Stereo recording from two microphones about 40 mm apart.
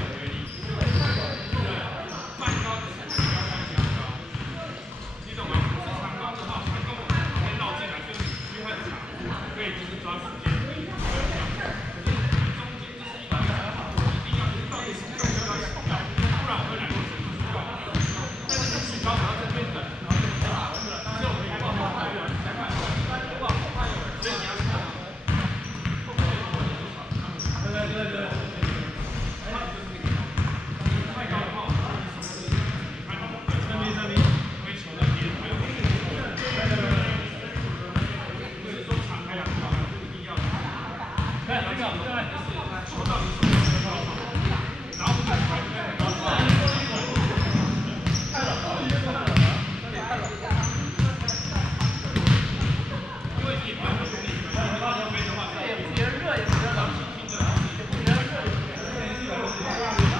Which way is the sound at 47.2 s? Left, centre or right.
Right.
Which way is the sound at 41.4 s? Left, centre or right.
Right.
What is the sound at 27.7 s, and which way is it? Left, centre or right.
Basketball bounce, right.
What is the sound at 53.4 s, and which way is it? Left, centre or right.
Basketball bounce, right.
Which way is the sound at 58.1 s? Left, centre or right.
Centre.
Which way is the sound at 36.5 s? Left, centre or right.
Right.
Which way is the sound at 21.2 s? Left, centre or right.
Right.